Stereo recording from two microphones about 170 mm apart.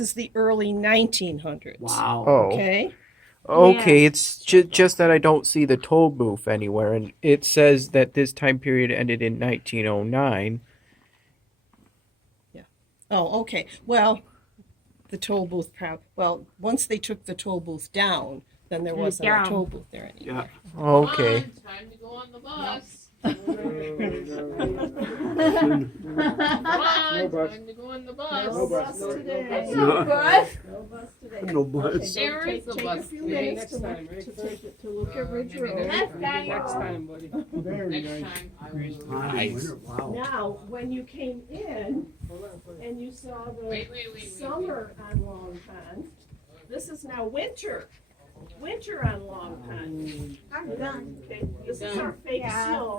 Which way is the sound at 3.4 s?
5° left (ahead or behind).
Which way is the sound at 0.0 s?
90° right.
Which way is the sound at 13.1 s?
80° right.